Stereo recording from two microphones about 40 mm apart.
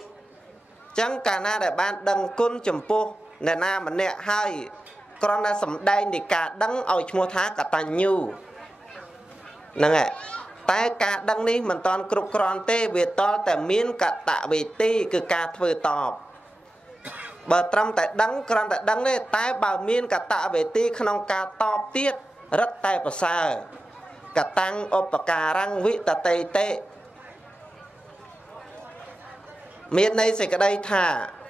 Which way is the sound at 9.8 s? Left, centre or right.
Centre.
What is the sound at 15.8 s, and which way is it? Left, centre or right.
A man's voice, left.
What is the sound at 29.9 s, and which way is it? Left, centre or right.
A woman's voice, left.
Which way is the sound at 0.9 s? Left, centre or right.
Left.